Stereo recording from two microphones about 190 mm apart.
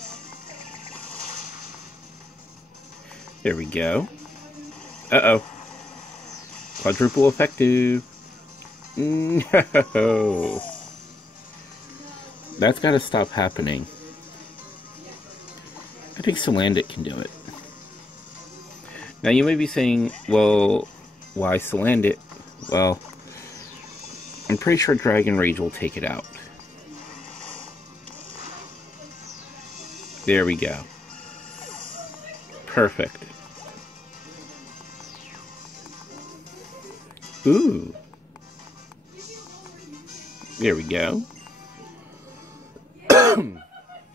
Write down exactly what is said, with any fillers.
There we go. Uh-oh. Quadruple effective. No. That's got to stop happening. I think Salandit can do it. Now you may be saying, well, why Salandit? Well, I'm pretty sure Dragon Rage will take it out. There we go. Perfect. Ooh. There we go.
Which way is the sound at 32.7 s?
10° left (ahead or behind).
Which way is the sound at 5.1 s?
10° left (ahead or behind).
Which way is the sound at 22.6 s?
20° left (ahead or behind).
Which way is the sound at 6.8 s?
10° left (ahead or behind).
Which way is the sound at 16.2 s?
25° left (ahead or behind).